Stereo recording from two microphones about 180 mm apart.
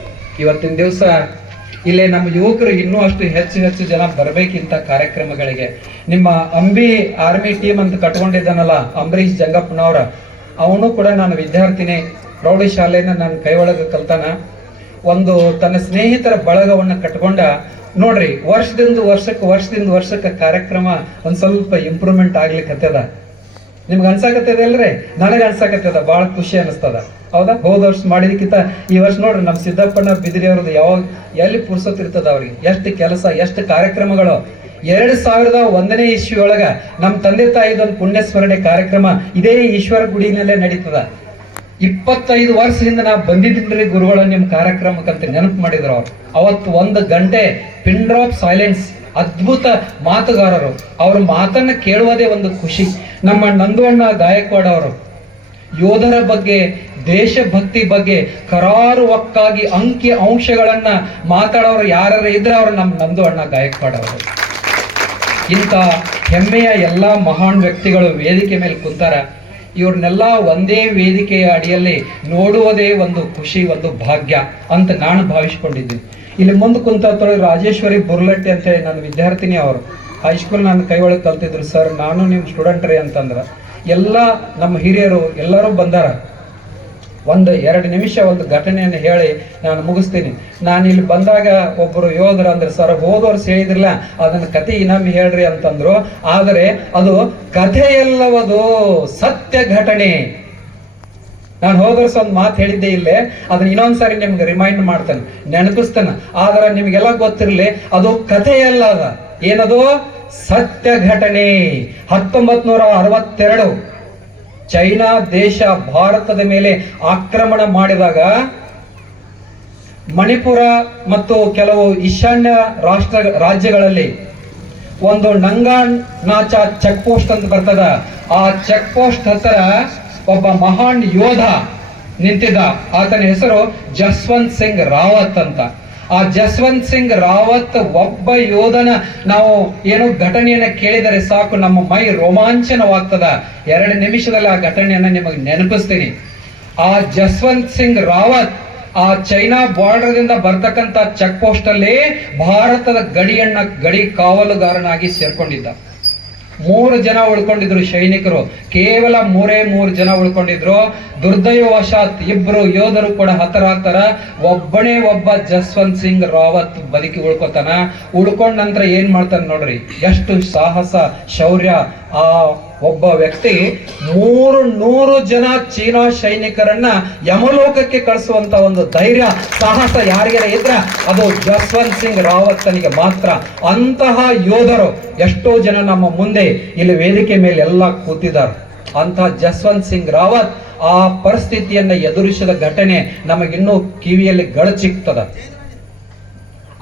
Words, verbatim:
ಇವತ್ತಿನ ದಿವಸ ಇಲ್ಲೇ ನಮ್ಮ ಯುವಕರು ಇನ್ನೂ ಅಷ್ಟು ಹೆಚ್ಚು ಹೆಚ್ಚು ಜನ ಬರಬೇಕಿಂತ ಕಾರ್ಯಕ್ರಮಗಳಿಗೆ. ನಿಮ್ಮ ಅಂಬಿ ಆರ್ಮಿ ಟೀಮ್ ಅಂತ ಕಟ್ಕೊಂಡಿದ್ದಾನಲ್ಲ ಅಂಬರೀಶ್ ಜಂಗಪ್ಪನವರ, ಅವನು ಕೂಡ ನಾನು ವಿದ್ಯಾರ್ಥಿನಿ, ಪ್ರೌಢಶಾಲೆನ ನನ್ನ ಕೈ ಒಳಗೆ ಕಲ್ತಾನ. ಒಂದು ತನ್ನ ಸ್ನೇಹಿತರ ಬಳಗವನ್ನು ಕಟ್ಕೊಂಡ. ನೋಡ್ರಿ, ವರ್ಷದಿಂದ ವರ್ಷಕ್ಕೆ ವರ್ಷದಿಂದ ವರ್ಷಕ್ಕೆ ಕಾರ್ಯಕ್ರಮ ಒಂದು ಸ್ವಲ್ಪ ಇಂಪ್ರೂವ್ಮೆಂಟ್ ಆಗ್ಲಿಕ್ಕತ್ತದ. ನಿಮ್ಗೆ ಅನ್ಸಾಕತ್ತದ ಅಲ್ರಿ? ನನಗೆ ಅನ್ಸಾಕತ್ತದ, ಭಾಳ ಖುಷಿ ಅನಿಸ್ತದ. ಹೌದಾ? ಹೋದ ವರ್ಷ ಮಾಡಿದಕ್ಕಿಂತ ಈ ವರ್ಷ ನೋಡ್ರಿ ನಮ್ಮ ಸಿದ್ದಪ್ಪನ ಬಿದಿರಿ ಅವ್ರದ್ದು ಯಾವಾಗ ಎಲ್ಲಿ ಪುರ್ಸೊತ್ತಿರ್ತದ ಅವ್ರಿಗೆ, ಎಷ್ಟು ಕೆಲಸ, ಎಷ್ಟು ಕಾರ್ಯಕ್ರಮಗಳು. ಎರಡ್ ಸಾವಿರದ ಒಂದನೇ ಇಸ್ವಿ ಒಳಗ ನಮ್ಮ ತಂದೆ ತಾಯಿದೊಂದು ಪುಣ್ಯ ಸ್ಮರಣೆ ಕಾರ್ಯಕ್ರಮ ಇದೇ ಈಶ್ವರ ಗುಡಿನಲ್ಲೇ ನಡೀತದ. ಇಪ್ಪತ್ತೈದು ವರ್ಷದಿಂದ ನಾವು ಬಂದಿದ್ದೀನಿ ಗುರುಗಳ ನಿಮ್ಮ ಕಾರ್ಯಕ್ರಮಕ್ಕಂತ ನೆನಪು ಮಾಡಿದ್ರು ಅವ್ರು. ಅವತ್ತು ಒಂದು ಗಂಟೆ ಪಿನ್ ಡ್ರಾಪ್ ಸೈಲೆನ್ಸ್, ಅದ್ಭುತ ಮಾತುಗಾರರು. ಅವ್ರ ಮಾತನ್ನ ಕೇಳುವುದೇ ಒಂದು ಖುಷಿ. ನಮ್ಮ ನಂದುವಣ್ಣ ಗಾಯಕ್ವಾಡ್ ಅವರು ಯೋಧರ ಬಗ್ಗೆ, ದೇಶಭಕ್ತಿ ಬಗ್ಗೆ ಕರಾರುವಕ್ಕಾಗಿ ಅಂಕಿ ಅಂಶಗಳನ್ನ ಮಾತಾಡೋರು ಯಾರು ಇದ್ರೆ ಅವ್ರು ನಮ್ಮ ನಂದು ಅಣ್ಣ ಗಾಯಕ್ವಾಡ್ ಅವರು. ಇಂಥ ಹೆಮ್ಮೆಯ ಎಲ್ಲ ಮಹಾನ್ ವ್ಯಕ್ತಿಗಳು ವೇದಿಕೆ ಮೇಲೆ ಕುಂತಾರ. ಇವ್ರನ್ನೆಲ್ಲ ಒಂದೇ ವೇದಿಕೆಯ ಅಡಿಯಲ್ಲಿ ನೋಡುವುದೇ ಒಂದು ಖುಷಿ, ಒಂದು ಭಾಗ್ಯ ಅಂತ ನಾನು ಭಾವಿಸ್ಕೊಂಡಿದ್ದೀನಿ. ಇಲ್ಲಿ ಮುಂದೆ ಕುಂತ ರಾಜೇಶ್ವರಿ ಬುರ್ಲಟ್ಟಿ ಅಂತ ಹೇಳಿ ನನ್ನ ವಿದ್ಯಾರ್ಥಿನಿ ಅವರು, ಹೈಸ್ಕೂಲ್ ನನ್ನ ಕೈ ಒಳಗೆ ಕಲ್ತಿದ್ರು. ಸರ್ ನಾನು ನಿಮ್ಮ ಸ್ಟೂಡೆಂಟ್ ರೀ ಅಂತಂದ್ರೆ ಎಲ್ಲ ನಮ್ಮ ಹಿರಿಯರು ಎಲ್ಲರೂ ಬಂದಾರ. ಒಂದು ಎರಡು ನಿಮಿಷ ಒಂದು ಘಟನೆಯನ್ನು ಹೇಳಿ ನಾನು ಮುಗಿಸ್ತೀನಿ. ನಾನು ಇಲ್ಲಿ ಬಂದಾಗ ಒಬ್ಬರು ಯೋಧರು ಅಂದ್ರೆ, ಸರ್ ಹೋದ ವರ್ಷ ಹೇಳಿದ್ರಲ್ಲ ಅದನ್ನ ಕತೆ ಇನ್ನೊಮ್ಮೆ ಹೇಳ್ರಿ ಅಂತಂದ್ರು. ಆದರೆ ಅದು ಕಥೆಯಲ್ಲವದು ಸತ್ಯ ಘಟನೆ. ನಾನು ಹೋದ ವರ್ಷ ಒಂದು ಮಾತು ಹೇಳಿದ್ದೆ ಇಲ್ಲೇ, ಅದನ್ನ ಇನ್ನೊಂದ್ಸಾರಿ ನಿಮ್ಗೆ ರಿಮೈಂಡ್ ಮಾಡ್ತೇನೆ, ನೆನಪಿಸ್ತೇನೆ. ಆದ್ರೆ ನಿಮ್ಗೆಲ್ಲ ಗೊತ್ತಿರಲಿ, ಅದು ಕಥೆಯಲ್ಲ, ಅದ ಏನದು ಸತ್ಯ ಘಟನೆ. ಹತ್ತೊಂಬತ್ ನೂರ ಅರವತ್ತೆರಡು ಚೈನಾ ದೇಶ ಭಾರತದ ಮೇಲೆ ಆಕ್ರಮಣ ಮಾಡಿದಾಗ ಮಣಿಪುರ ಮತ್ತು ಕೆಲವು ಈಶಾನ್ಯ ರಾಷ್ಟ್ರ ರಾಜ್ಯಗಳಲ್ಲಿ ಒಂದು ನಂಗಾನ್ ನಾಚ ಚೆಕ್ ಪೋಸ್ಟ್ ಅಂತ ಬರ್ತದ. ಆ ಚೆಕ್ ಪೋಸ್ಟ್ ಹತ್ತಿರ ಒಬ್ಬ ಮಹಾನ್ ಯೋಧ ನಿಂತಿದ್ದ. ಆತನ ಹೆಸರು ಜಸ್ವಂತ್ ಸಿಂಗ್ ರಾವತ್ ಅಂತ. ಆ ಜಸ್ವಂತ್ ಸಿಂಗ್ ರಾವತ್ ಒಬ್ಬ ಯೋಧನ ನಾವು ಏನು ಘಟನೆಯನ್ನ ಕೇಳಿದರೆ ಸಾಕು, ನಮ್ಮ ಮೈ ರೋಮಾಂಚನವಾಗ್ತದ. ಎರಡು ನಿಮಿಷದಲ್ಲಿ ಆ ಘಟನೆಯನ್ನ ನಿಮಗೆ ನೆನಪಿಸ್ತೀನಿ. ಆ ಜಸ್ವಂತ್ ಸಿಂಗ್ ರಾವತ್ ಆ ಚೈನಾ ಬಾರ್ಡರ್ ದಿಂದ ಬರ್ತಕ್ಕಂತ ಚೆಕ್ ಪೋಸ್ಟ್ ಅಲ್ಲಿ ಭಾರತದ ಗಡಿಯನ್ನ ಗಡಿ ಕಾವಲುಗಾರನಾಗಿ ಸೇರ್ಕೊಂಡಿದ್ದ. ಮೂರು ಜನ ಉಳ್ಕೊಂಡಿದ್ರು ಸೈನಿಕರು, ಕೇವಲ ಮೂರೇ ಮೂರು ಜನ ಉಳ್ಕೊಂಡಿದ್ರು. ದುರ್ದೈವವಶಾತ್ ಇಬ್ರು ಯೋಧರು ಕೂಡ ಹತರಾಗ್ತಾರ. ಒಬ್ಬನೇ ಒಬ್ಬ ಜಸ್ವಂತ್ ಸಿಂಗ್ ರಾವತ್ ಬದುಕಿ ಉಳ್ಕೋತಾನ. ಉಳ್ಕೊಂಡ ನಂತರ ಏನ್ ಮಾಡ್ತಾನ ನೋಡ್ರಿ, ಎಷ್ಟು ಸಾಹಸ ಶೌರ್ಯ. ಆ ಒಬ್ಬ ವ್ಯಕ್ತಿ ಮೂರು ನೂರು ಜನ ಚೀನಾ ಸೈನಿಕರನ್ನ ಯಮಲೋಕಕ್ಕೆ ಕಳಿಸುವಂತ ಒಂದು ಧೈರ್ಯ ಸಾಹಸ ಯಾರಿಗಾರ ಇದ್ರ ಅದು ಜಸ್ವಂತ್ ಸಿಂಗ್ ರಾವತ್ತನಿಗೆ ಮಾತ್ರ. ಅಂತಹ ಯೋಧರು ಎಷ್ಟೋ ಜನ ನಮ್ಮ ಮುಂದೆ ಇಲ್ಲಿ ವೇದಿಕೆ ಮೇಲೆ ಎಲ್ಲ ಕೂತಿದ್ದಾರೆ. ಅಂತಹ ಜಸ್ವಂತ್ ಸಿಂಗ್ ರಾವತ್ ಆ ಪರಿಸ್ಥಿತಿಯನ್ನ ಎದುರಿಸಿದ ಘಟನೆ ನಮಗಿನ್ನೂ ಕಿವಿಯಲ್ಲಿ ಗಳಚಿಕ್ತದ.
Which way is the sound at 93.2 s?
40° right (ahead or behind).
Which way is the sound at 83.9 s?
40° right (ahead or behind).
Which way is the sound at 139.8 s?
30° right (ahead or behind).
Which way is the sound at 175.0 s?
40° right (ahead or behind).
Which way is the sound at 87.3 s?
45° right (ahead or behind).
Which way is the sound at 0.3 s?
40° right (ahead or behind).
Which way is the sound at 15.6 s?
45° right (ahead or behind).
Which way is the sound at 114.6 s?
40° right (ahead or behind).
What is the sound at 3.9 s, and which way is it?
A man's voice, 35° right (ahead or behind).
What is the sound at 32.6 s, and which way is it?
A man's voice, 45° right (ahead or behind).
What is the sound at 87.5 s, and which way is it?
A man's voice, 40° right (ahead or behind).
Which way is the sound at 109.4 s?
40° right (ahead or behind).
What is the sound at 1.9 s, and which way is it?
A man's voice, 55° right (ahead or behind).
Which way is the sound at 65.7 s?
35° right (ahead or behind).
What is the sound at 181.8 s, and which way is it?
A man's voice, 45° right (ahead or behind).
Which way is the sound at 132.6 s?
30° right (ahead or behind).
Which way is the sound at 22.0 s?
45° right (ahead or behind).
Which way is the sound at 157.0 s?
30° right (ahead or behind).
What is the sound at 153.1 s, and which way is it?
A man's voice, 30° right (ahead or behind).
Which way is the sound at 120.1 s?
40° right (ahead or behind).